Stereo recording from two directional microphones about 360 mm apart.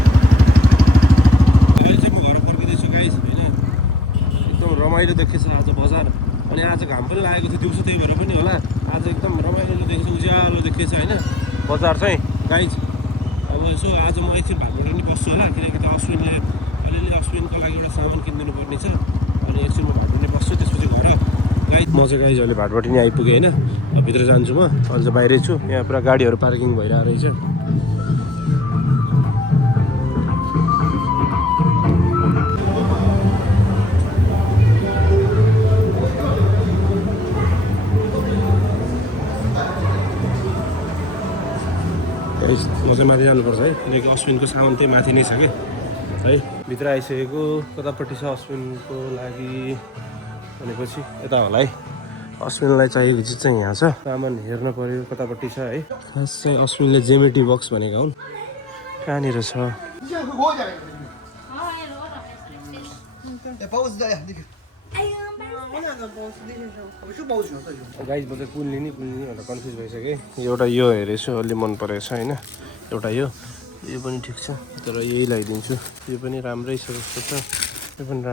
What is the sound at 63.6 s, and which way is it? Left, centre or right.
Speech, left.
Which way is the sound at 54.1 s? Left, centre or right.
Centre.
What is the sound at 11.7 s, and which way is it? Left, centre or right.
Speech, centre.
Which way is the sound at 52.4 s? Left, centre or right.
Centre.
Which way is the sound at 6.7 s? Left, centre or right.
Centre.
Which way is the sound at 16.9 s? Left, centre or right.
Centre.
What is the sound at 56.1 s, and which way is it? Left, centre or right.
Speech, centre.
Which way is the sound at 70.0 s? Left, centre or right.
Centre.